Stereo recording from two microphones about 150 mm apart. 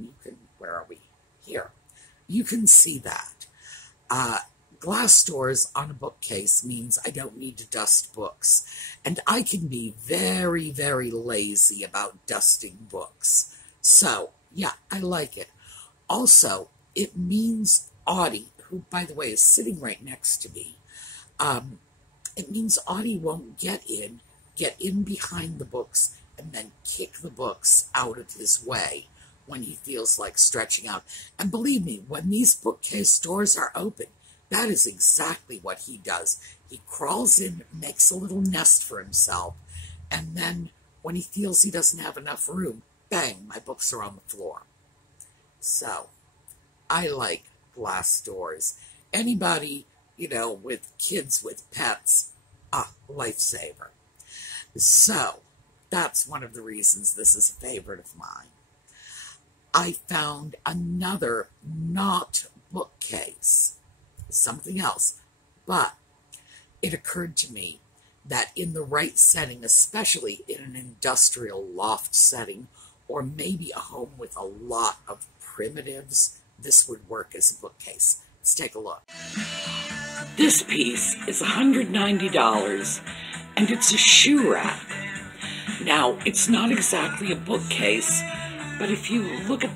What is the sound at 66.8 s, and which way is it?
Speech, 20° left (ahead or behind).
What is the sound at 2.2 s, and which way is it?
Speech, 20° left (ahead or behind).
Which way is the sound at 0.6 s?
25° left (ahead or behind).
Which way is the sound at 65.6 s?
20° left (ahead or behind).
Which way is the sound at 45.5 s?
20° left (ahead or behind).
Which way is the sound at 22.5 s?
20° left (ahead or behind).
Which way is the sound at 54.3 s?
20° left (ahead or behind).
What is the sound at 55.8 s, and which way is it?
Speech, 20° left (ahead or behind).